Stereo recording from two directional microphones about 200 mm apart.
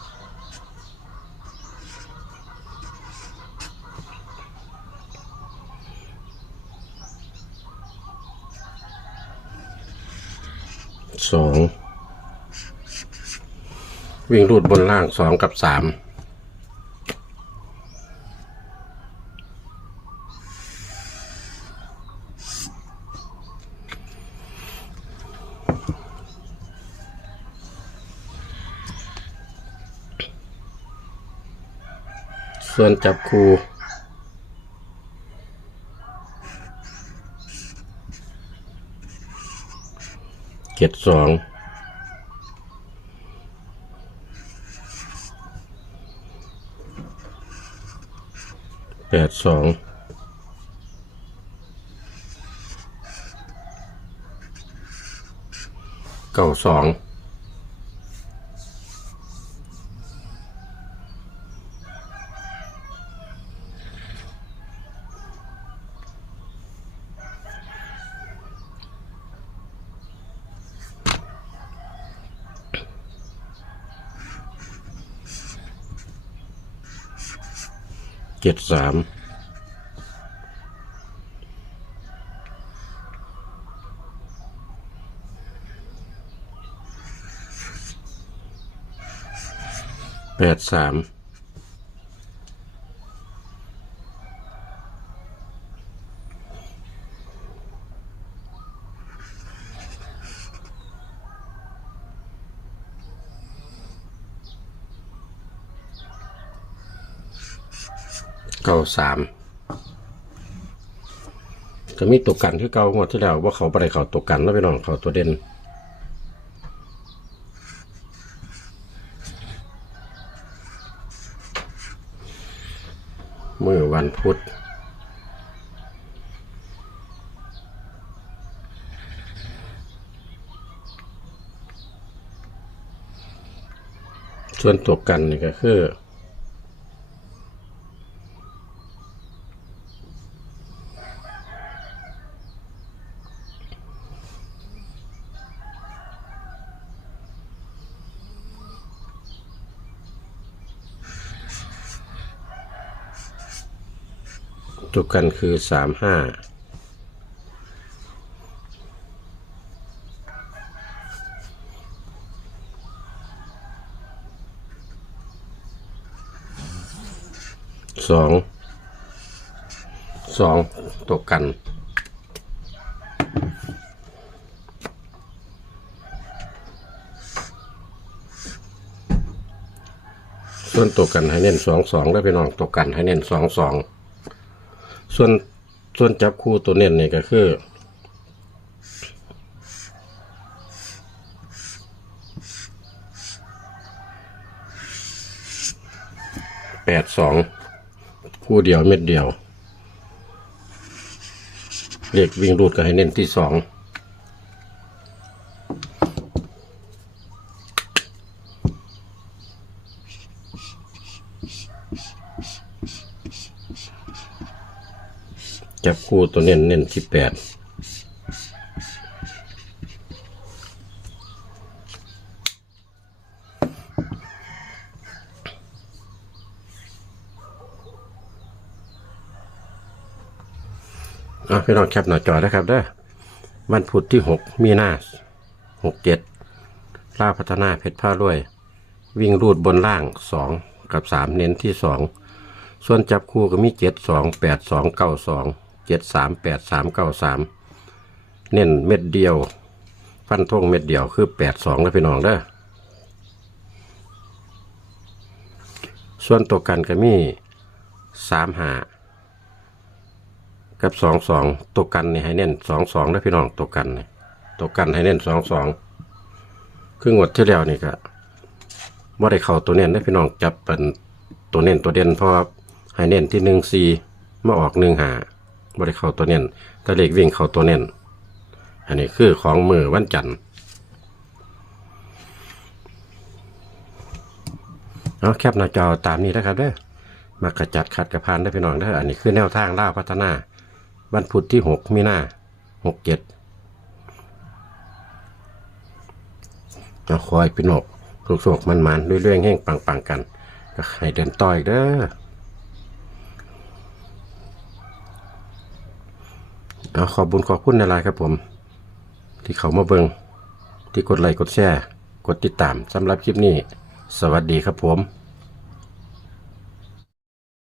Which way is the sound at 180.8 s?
30° left (ahead or behind).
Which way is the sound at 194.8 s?
10° left (ahead or behind).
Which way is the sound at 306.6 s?
15° right (ahead or behind).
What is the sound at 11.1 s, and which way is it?
Speech, 35° left (ahead or behind).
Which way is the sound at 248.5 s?
15° right (ahead or behind).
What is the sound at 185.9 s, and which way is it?
Speech, 30° left (ahead or behind).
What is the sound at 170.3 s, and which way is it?
Speech, 20° left (ahead or behind).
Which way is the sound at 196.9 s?
10° left (ahead or behind).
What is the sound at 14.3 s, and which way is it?
Speech, 5° left (ahead or behind).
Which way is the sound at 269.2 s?
10° right (ahead or behind).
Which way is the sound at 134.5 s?
35° left (ahead or behind).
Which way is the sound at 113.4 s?
30° left (ahead or behind).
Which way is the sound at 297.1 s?
15° right (ahead or behind).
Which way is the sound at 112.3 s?
35° left (ahead or behind).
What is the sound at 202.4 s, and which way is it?
Speech, 35° left (ahead or behind).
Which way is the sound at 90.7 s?
30° left (ahead or behind).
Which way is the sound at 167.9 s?
35° left (ahead or behind).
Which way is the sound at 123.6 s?
15° left (ahead or behind).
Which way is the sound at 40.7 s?
35° left (ahead or behind).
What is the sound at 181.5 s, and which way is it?
Speech, 30° left (ahead or behind).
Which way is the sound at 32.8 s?
40° left (ahead or behind).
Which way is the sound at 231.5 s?
10° left (ahead or behind).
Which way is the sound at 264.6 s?
Centre (ahead or behind).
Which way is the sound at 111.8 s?
20° left (ahead or behind).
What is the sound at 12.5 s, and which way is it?
Filing, 5° right (ahead or behind).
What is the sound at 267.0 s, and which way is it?
Speech, 5° left (ahead or behind).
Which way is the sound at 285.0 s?
10° right (ahead or behind).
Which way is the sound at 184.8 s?
30° left (ahead or behind).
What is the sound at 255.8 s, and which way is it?
Speech, 15° right (ahead or behind).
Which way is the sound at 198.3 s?
25° left (ahead or behind).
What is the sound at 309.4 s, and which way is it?
Speech, 15° right (ahead or behind).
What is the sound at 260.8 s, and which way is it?
Speech, 15° right (ahead or behind).